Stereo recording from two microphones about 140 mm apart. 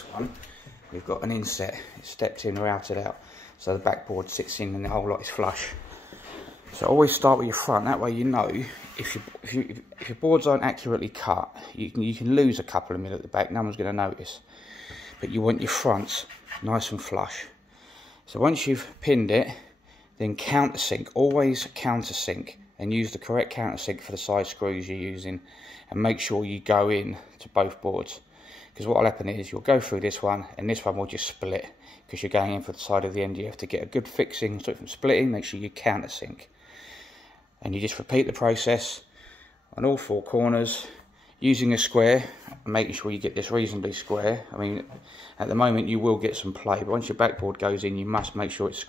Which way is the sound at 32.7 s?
5° right (ahead or behind).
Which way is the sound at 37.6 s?
5° right (ahead or behind).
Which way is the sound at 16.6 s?
Centre (ahead or behind).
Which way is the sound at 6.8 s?
15° right (ahead or behind).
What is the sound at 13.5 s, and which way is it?
Speech, 15° right (ahead or behind).